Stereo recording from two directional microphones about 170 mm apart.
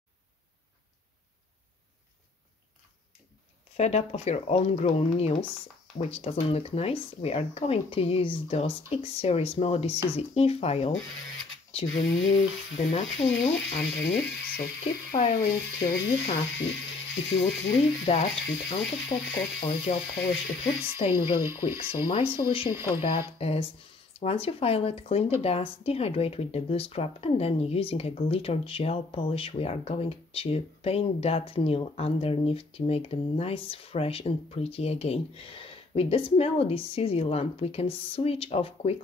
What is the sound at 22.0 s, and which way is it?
Speech, 30° left (ahead or behind).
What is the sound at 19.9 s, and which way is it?
Speech, 40° left (ahead or behind).